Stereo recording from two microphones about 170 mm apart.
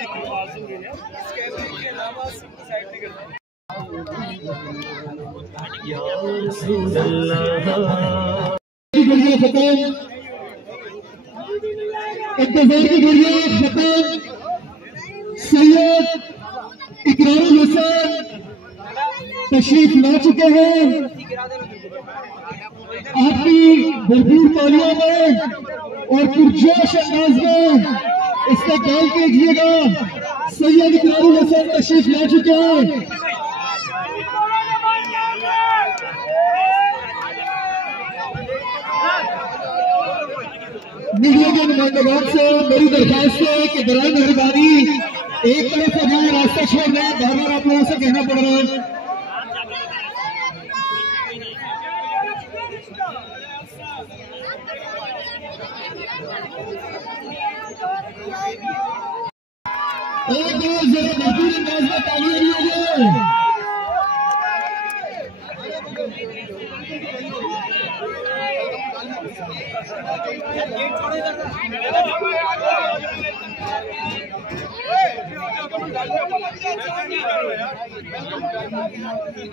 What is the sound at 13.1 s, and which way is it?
A man's voice, 50° left (ahead or behind).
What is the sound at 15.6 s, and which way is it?
Music, 35° left (ahead or behind).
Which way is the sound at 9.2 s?
60° left (ahead or behind).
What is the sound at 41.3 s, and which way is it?
Speech, 35° left (ahead or behind).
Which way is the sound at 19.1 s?
20° left (ahead or behind).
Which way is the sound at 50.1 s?
45° left (ahead or behind).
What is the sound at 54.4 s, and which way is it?
Vehicle, 40° left (ahead or behind).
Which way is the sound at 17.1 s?
45° left (ahead or behind).